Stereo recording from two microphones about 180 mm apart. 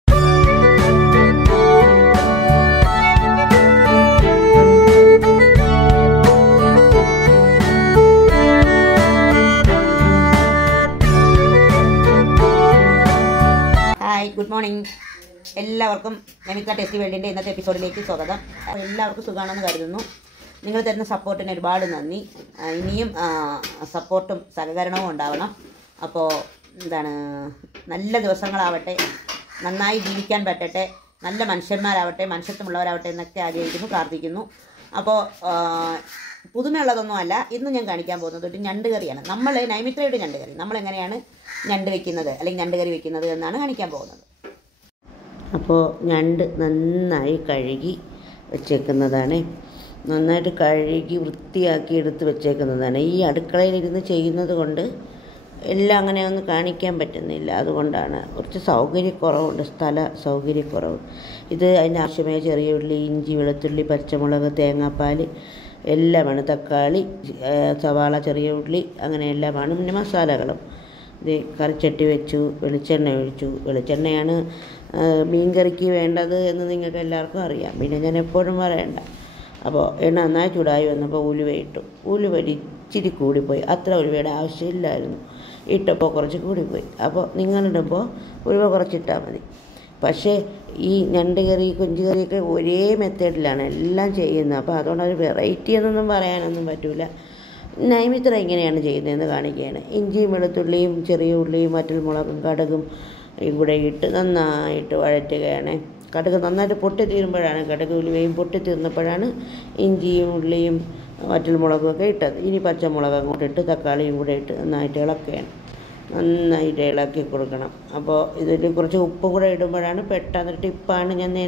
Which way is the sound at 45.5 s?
35° left (ahead or behind).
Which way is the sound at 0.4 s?
Centre (ahead or behind).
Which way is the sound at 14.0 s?
15° right (ahead or behind).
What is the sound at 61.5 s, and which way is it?
Speech, 30° left (ahead or behind).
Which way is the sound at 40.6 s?
20° right (ahead or behind).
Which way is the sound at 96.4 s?
35° left (ahead or behind).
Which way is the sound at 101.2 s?
20° left (ahead or behind).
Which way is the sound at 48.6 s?
20° left (ahead or behind).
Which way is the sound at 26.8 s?
15° right (ahead or behind).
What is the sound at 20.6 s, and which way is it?
Speech, 15° right (ahead or behind).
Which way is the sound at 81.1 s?
25° left (ahead or behind).